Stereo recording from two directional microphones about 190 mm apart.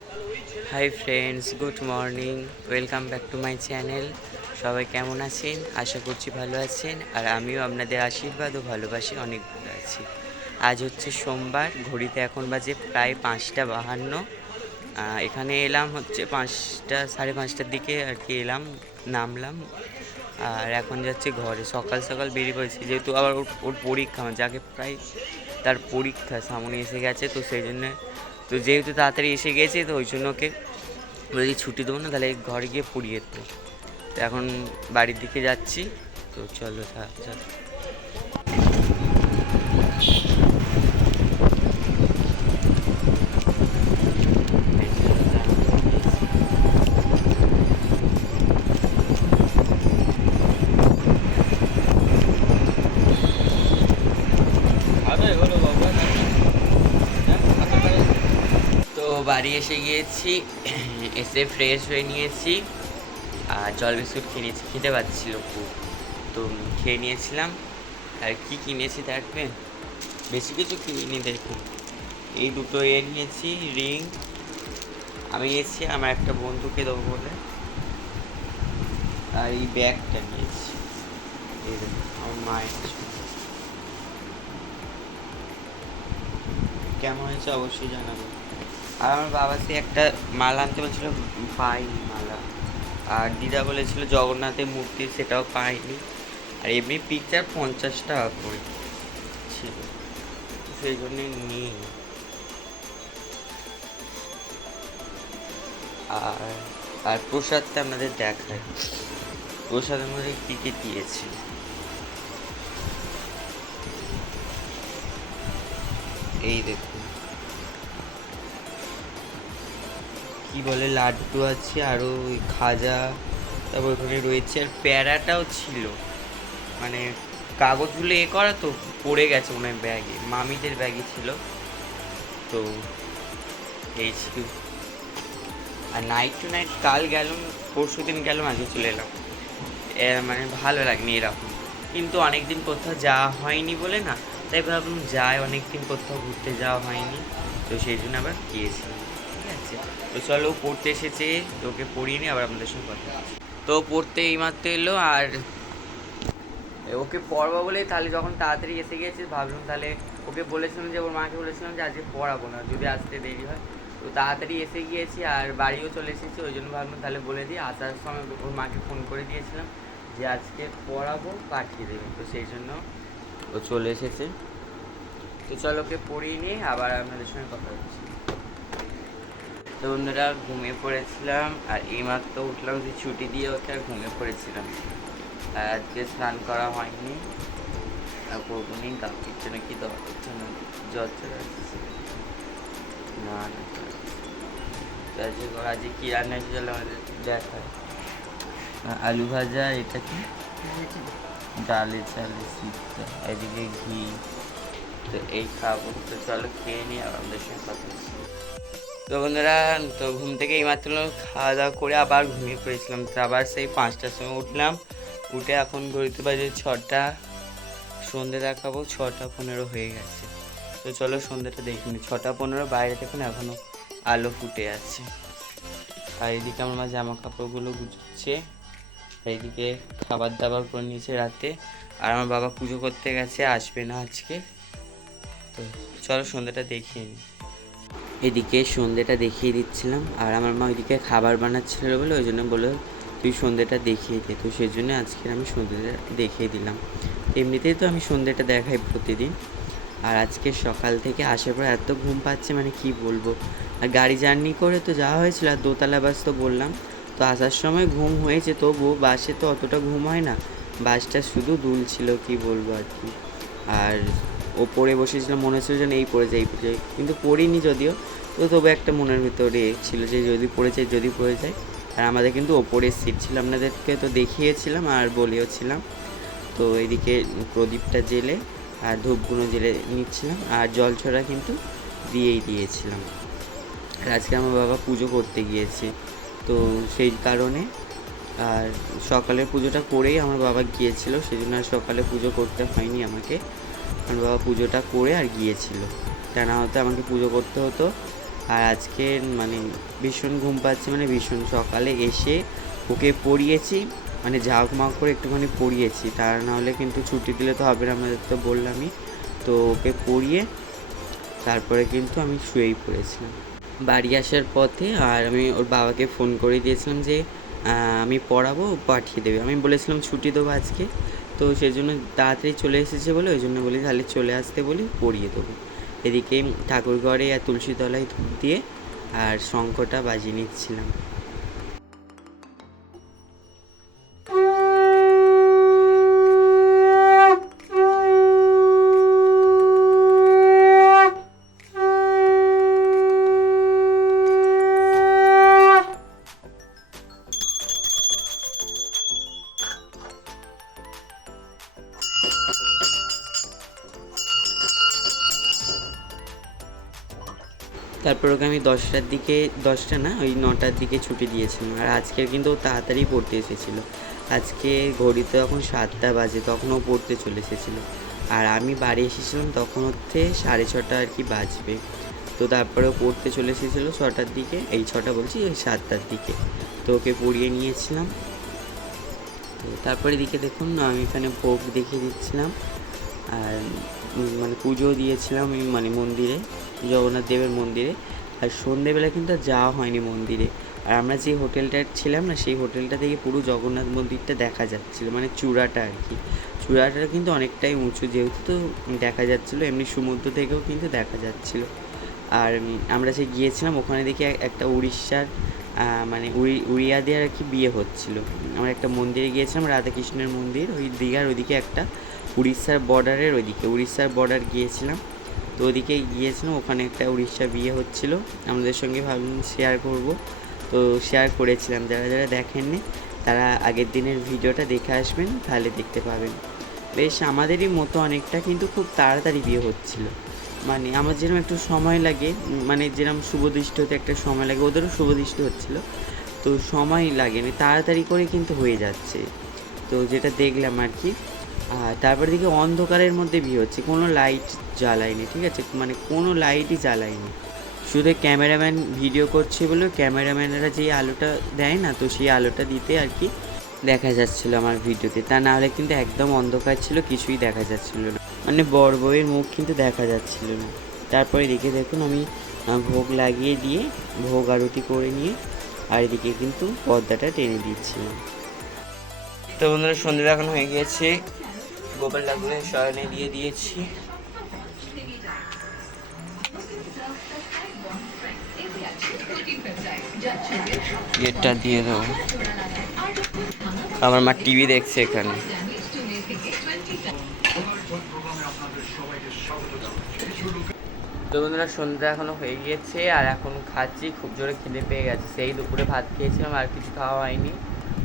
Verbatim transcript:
Hi friends, good morning, welcome back to my channel. সবাই কেমন আছেন? আশা করছি ভালো আছেন, আর আমিও আপনাদের আশীর্বাদ ও ভালোবাসি অনেক ভালো আছি। আজ হচ্ছে সোমবার, ঘড়িতে এখন বাজে প্রায় পাঁচটা বাহান্ন। এখানে এলাম হচ্ছে পাঁচটা সাড়ে পাঁচটার দিকে আর কি এলাম, নামলাম, আর এখন যাচ্ছে ঘরে। সকাল সকাল বেরিয়ে পড়েছি, যেহেতু আবার ওর পরীক্ষা, যাকে প্রায় তার পরীক্ষা সামনে এসে গেছে, তো সেই জন্য তো যেহেতু তাড়াতাড়ি এসে গেছে, তো ওই জন্য ওকে যদি ছুটি দেবো না, তাহলে ঘরে গিয়ে পড়িয়ে দেবো। তো এখন বাড়ির দিকে যাচ্ছি, তো চলো চল। বাড়ি এসে গিয়েছি, এসে ফ্রেশ হয়ে নিয়েছি, আর জল বিস্কুট খেয়ে নিয়েছি, খেতে পাচ্ছিল খুব, তো খেয়ে নিয়েছিলাম। আর কি কিনেছি দেখবেন, বেশি কিছু কিনিনি, দেখুন এই দুটো এ নিয়েছি, রিং আমি নিয়েছি আমার একটা বন্ধুকে দেবো বলে, আর এই ব্যাগটা নিয়েছি এই দেখুন আমার মায়ের। কেমন হয়েছে অবশ্যই জানাবো। আর আমার বাবা সে একটা মালা আনতে বলছিল, পাইনি মালা। আর দিদা বলেছিল জগন্নাথের মূর্তি, সেটাও পাইনি। আর এমনি পিকচার পঞ্চাশ টাকা করে ছিল, সেই জন্যে নিই। আর আর প্রসাদটা আপনাদের দেখায়, প্রসাদের মধ্যে কী কী দিয়েছে। এই দেখুন কি বলে, লাড্ডু আছে, আরও ওই খাজা, তারপর ওখানে রয়েছে, আর প্যারাটাও ছিল, মানে কাগজগুলো এ করা তো পড়ে গেছে মনে হয় ব্যাগে, মামিদের ব্যাগে ছিল, তো এই ছিল। আর নাইট টু নাইট কাল গেলাম, পরশু দিন গেলাম, আজকে চলে এলাম, মানে ভালো লাগনি এরকম। কিন্তু অনেকদিন কোথাও যাওয়া হয়নি বলে না, তাই ভাবলাম যাই, অনেকদিন কোথাও ঘুরতে যাওয়া হয়নি, তো সেই জন্য আবার গিয়েছিলাম। ঠিক আছে, তো চলো পড়তে এসেছে, তোকে পড়িয়ে নিই, আবার আমাদের সঙ্গে কথা। তো পড়তে এইমাত্র এলো, আর ওকে পড়াবো বলে তাহলে যখন তাড়াতাড়ি এসে গেছে, ভাবলাম তাহলে ওকে বলেছিলাম যে ওর মাকে বলেছিলাম যে আজকে পড়াবো না, যদি আসতে দেরি হয়। তো তাড়াতাড়ি এসে গিয়েছি, আর বাড়িও চলে এসেছি, ওই জন্য ভাবলাম তাহলে বলে দিই। আসার সময় ওর মাকে ফোন করে দিয়েছিলাম যে আজকে পড়াবো, পাঠিয়ে দেবেন, তো সেই জন্য ও চলে এসেছে। তো চলো ওকে পড়িয়ে নিয়ে আবার আপনাদের সঙ্গে কথা হচ্ছে। তো বন্ধুরা ঘুমিয়ে পড়েছিলাম, আর এইমাত্র উঠলাম, যে ছুটি দিয়ে ওকে আর ঘুমিয়ে পড়েছিলাম। আর আজকে স্নান করা হয়নি, আর করবো নি, কাকির জন্য কি দেওয়া হচ্ছে না, জ্বর চলে আসছে না না। আজকে আজকে কী রান্না হয়েছে চলো আমাদের দেখায়। আলু ভাজা, এটা কি ডালে চালে সিদ্ধা, এদিকে ঘি, তো এই খাবো। তো চলো খেয়ে নিই, আর আমাদের সঙ্গে কথা হচ্ছে। তো বন্ধুরা, তো ঘুম থেকে এইমাত্র খাওয়া দাওয়া করে আবার ঘুমিয়ে পড়েছিলাম, তো আবার সেই পাঁচটার সময় উঠলাম, উঠে এখন ঘড়িতে বাজে ছটা, সন্ধ্যে দেখাবো, ছটা পনেরো হয়ে গেছে। তো চলো সন্ধ্যেটা দেখিনি, ছটা পনেরো, বাইরে দেখুন এখনও আলো ফুটে আছে। আর এদিকে আমার মা জামা কাপড়গুলো গুছোচ্ছে, এইদিকে খাবার দাবার করে নিয়েছে রাতে, আর আমার বাবা পুজো করতে গেছে, আসবে না আজকে। তো চলো সন্ধ্যেটা দেখিয়ে নিই। এদিকে সন্ধ্যেটা দেখিয়ে দিচ্ছিলাম, আর আমার মা ওইদিকে খাবার বানাচ্ছিল বলে ওই জন্য বললো তুই সন্ধ্যেটা দেখিয়ে দে, তো সেই জন্য আজকে আমি সন্ধ্যেটা দেখিয়ে দিলাম। এমনিতেই তো আমি সন্ধ্যেটা দেখাই প্রতিদিন, আর আজকে সকাল থেকে আসার পর এত ঘুম পাচ্ছে, মানে কি বলবো। আর গাড়ি জার্নি করে তো যাওয়া হয়েছিল, আর দোতলা বাস তো বললাম, তো আসার সময় ঘুম হয়েছে, তবুও বাসে তো অতটা ঘুম হয় না, বাসটা শুধু দুলছিল, কি বলবো আর কি। আর ও পড়ে বসেছিলাম, মনে হচ্ছিল যেন এই পড়ে যায় এই পড়ে যায়, কিন্তু পড়িনি যদিও, তো তবু একটা মনের ভিতরে ছিল যে যদি পড়ে যায় যদি পড়ে যায়। আর আমাদের কিন্তু ওপরের সিট ছিল, আপনাদেরকে তো দেখিয়েছিলাম আর বলেওছিলাম। তো এইদিকে প্রদীপটা জেলে আর ধূপগুলো জেলে নিচ্ছিলাম, আর জল ছড়া কিন্তু দিয়েই দিয়েছিলাম। আর আজকে আমার বাবা পুজো করতে গিয়েছে, তো সেই কারণে আর সকালের পুজোটা করেই আমার বাবা গিয়েছিল, সেই জন্য আর সকালে পুজো করতে হয়নি আমাকে। আমার বাবা পুজোটা করে আর গিয়েছিল, তা না হতে আমাকে পুজো করতে হতো। আর আজকে মানে ভীষণ ঘুম পাচ্ছে, মানে ভীষণ। সকালে এসে ওকে পড়িয়েছি, মানে ঝাঁকমাক করে একটুখানি পড়িয়েছি, তা নাহলে কিন্তু ছুটি দিলে তো হবে না, আমাদের তো বললামই। তো ওকে পড়িয়ে তারপরে কিন্তু আমি শুয়েই পড়েছিলাম। বাড়ি আসার পথে আর আমি ওর বাবাকে ফোন করে দিয়েছিলাম যে আমি পড়াবো, পাঠিয়ে দেবে। আমি বলেছিলাম ছুটি দেবো আজকে, তো সেই জন্য তাড়াতাড়ি চলে এসেছে বলে ওই জন্য বলি তাহলে চলে আসতে বলি পড়িয়ে দেবো। এদিকে ঠাকুর ঘরে আর তুলসী তলায় ধূপ দিয়ে আর শঙ্খটা বাজিয়ে নিচ্ছিলাম। তারপর ওকে আমি দশটার দিকে দশটা না ওই নটার দিকে ছুটি দিয়েছিলাম। আর আজকের কিন্তু তাড়াতাড়ি পড়তে এসেছিলো, আজকে ঘড়িতে তখন সাতটা বাজে, তখনও পড়তে চলে এসেছিলো। আর আমি বাড়ি এসেছিলাম তখন হচ্ছে সাড়ে ছটা আর কি বাজবে, তো তারপরেও পড়তে চলে এসেছিলো ছটার দিকে, এই ছটা বলছি ওই সাতটার দিকে, তো ওকে পড়িয়ে নিয়েছিলাম। তো তারপরে দিকে দেখুন আমি এখানে ভোগ দেখিয়ে দিচ্ছিলাম, আর মানে পুজো দিয়েছিলাম আমি মানে মন্দিরে, জগন্নাথ দেবের মন্দিরে। আর সন্ধ্যেবেলা কিন্তু আর যাওয়া হয়নি মন্দিরে। আর আমরা যে হোটেলটায় ছিলাম না সেই হোটেলটা থেকে পুরো জগন্নাথ মন্দিরটা দেখা যাচ্ছিলো, মানে চূড়াটা আর কি। চূড়াটা কিন্তু অনেকটাই উঁচু, যেহেতু তো দেখা যাচ্ছিলো, এমনি সমুদ্র থেকেও কিন্তু দেখা যাচ্ছিলো। আর আমরা যে গিয়েছিলাম ওখানে দেখি একটা উড়িষ্যার মানে উড়ি উড়িয়াদের আর কি বিয়ে হচ্ছিলো। আমরা একটা মন্দিরে গিয়েছিলাম, রাধাকৃষ্ণের মন্দির, ওই দীঘার ওইদিকে একটা উড়িষ্যার বর্ডারের ওইদিকে উড়িষ্যার বর্ডার গিয়েছিলাম। তো ওদিকে গিয়েছিলাম, ওখানে একটা উড়িষ্যা বিয়ে হচ্ছিলো, আমাদের সঙ্গে ভাবলাম শেয়ার করব, তো শেয়ার করেছিলাম। যারা যারা দেখেননি তারা আগের দিনের ভিডিওটা দেখে আসবেন, তাহলে দেখতে পাবেন। বেশ আমাদেরই মতো অনেকটা, কিন্তু খুব তাড়াতাড়ি বিয়ে হচ্ছিলো। মানে আমার যেরকম একটু সময় লাগে, মানে যেরকম শুভদৃষ্টি হতে একটা সময় লাগে, ওদেরও শুভদৃষ্টি হচ্ছিলো, তো সময় লাগেনি, তাড়াতাড়ি করে কিন্তু হয়ে যাচ্ছে। তো যেটা দেখলাম আর কি। আর তারপর দিকে অন্ধকারের মধ্যে বিয়ে হচ্ছে, কোনো লাইট জ্বালায়নি, ঠিক আছে, মানে কোনো লাইটই জ্বালায়নি, শুধু ক্যামেরাম্যান ভিডিও করছে বলে ক্যামেরাম্যানেরা যেই আলোটা দেয় না, তো সেই আলোটা দিতে আর কি দেখা যাচ্ছিলো আমার ভিডিওতে। তা নাহলে কিন্তু একদম অন্ধকার ছিল, কিছুই দেখা যাচ্ছিলো না, মানে বর বউয়ের মুখ কিন্তু দেখা যাচ্ছিলো না। তারপরে এদিকে দেখুন আমি ভোগ লাগিয়ে দিয়ে ভোগ আরতি করে নিয়ে আর এদিকে কিন্তু পর্দাটা টেনে দিচ্ছিলাম। তো বন্ধুরা সন্ধ্যা এখন হয়ে গিয়েছে, গোপাল ঠাকুরের শয়নে দিয়ে দিয়েছি। এটা দিয়ে দাও, আমার মা টিভি দেখছে এখানে। তো বন্ধুরা সন্ধ্যা এখনো হয়ে গিয়েছে আর এখন খাচ্ছি, খুব জোরে খিদে পেয়ে গেছে। সেই দুপুরে ভাত খেয়েছিলাম, আর কিছু খাওয়া হয়নি।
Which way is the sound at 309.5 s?
45° right (ahead or behind).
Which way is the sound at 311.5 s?
45° right (ahead or behind).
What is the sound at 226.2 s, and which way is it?
Speech, 20° right (ahead or behind).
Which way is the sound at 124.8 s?
5° right (ahead or behind).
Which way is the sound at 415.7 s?
50° right (ahead or behind).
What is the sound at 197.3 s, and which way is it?
Speech, 20° left (ahead or behind).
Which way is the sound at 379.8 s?
50° right (ahead or behind).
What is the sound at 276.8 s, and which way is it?
Speech, 45° right (ahead or behind).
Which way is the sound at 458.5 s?
40° right (ahead or behind).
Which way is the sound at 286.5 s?
45° right (ahead or behind).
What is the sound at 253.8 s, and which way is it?
Speech, 45° right (ahead or behind).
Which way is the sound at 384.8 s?
50° right (ahead or behind).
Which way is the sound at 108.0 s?
10° left (ahead or behind).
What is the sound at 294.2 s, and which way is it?
Speech, 45° right (ahead or behind).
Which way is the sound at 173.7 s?
5° right (ahead or behind).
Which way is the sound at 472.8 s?
15° right (ahead or behind).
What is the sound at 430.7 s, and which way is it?
Speech, 45° right (ahead or behind).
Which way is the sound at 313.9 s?
50° right (ahead or behind).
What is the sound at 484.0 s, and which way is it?
Speech, 15° left (ahead or behind).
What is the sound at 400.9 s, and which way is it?
Speech, 50° right (ahead or behind).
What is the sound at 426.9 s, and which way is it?
Speech, 45° right (ahead or behind).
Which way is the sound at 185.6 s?
Centre (ahead or behind).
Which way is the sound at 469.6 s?
5° left (ahead or behind).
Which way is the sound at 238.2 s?
50° right (ahead or behind).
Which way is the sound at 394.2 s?
45° right (ahead or behind).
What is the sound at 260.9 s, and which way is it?
Speech, 45° right (ahead or behind).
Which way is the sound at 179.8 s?
5° left (ahead or behind).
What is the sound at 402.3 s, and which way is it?
Speech, 50° right (ahead or behind).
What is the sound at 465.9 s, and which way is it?
Speech, 35° right (ahead or behind).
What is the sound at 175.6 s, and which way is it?
Speech, 15° left (ahead or behind).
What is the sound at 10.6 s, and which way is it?
A man's voice, 5° left (ahead or behind).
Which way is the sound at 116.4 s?
5° right (ahead or behind).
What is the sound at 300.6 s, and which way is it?
Speech, 45° right (ahead or behind).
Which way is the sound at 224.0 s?
5° right (ahead or behind).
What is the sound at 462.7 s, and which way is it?
Speech, 35° right (ahead or behind).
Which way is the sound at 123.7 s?
35° right (ahead or behind).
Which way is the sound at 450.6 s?
50° right (ahead or behind).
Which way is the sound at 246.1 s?
55° right (ahead or behind).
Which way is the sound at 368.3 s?
50° right (ahead or behind).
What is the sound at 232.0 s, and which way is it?
Speech, centre (ahead or behind).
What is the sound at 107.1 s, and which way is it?
Speech, 20° left (ahead or behind).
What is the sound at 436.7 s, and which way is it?
Speech, 50° right (ahead or behind).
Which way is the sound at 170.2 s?
15° left (ahead or behind).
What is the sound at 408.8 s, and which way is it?
Speech, 50° right (ahead or behind).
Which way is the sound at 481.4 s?
Centre (ahead or behind).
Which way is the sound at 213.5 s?
5° left (ahead or behind).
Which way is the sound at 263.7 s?
45° right (ahead or behind).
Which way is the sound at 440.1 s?
50° right (ahead or behind).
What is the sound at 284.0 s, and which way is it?
Speech, 45° right (ahead or behind).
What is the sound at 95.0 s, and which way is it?
Speech, 5° left (ahead or behind).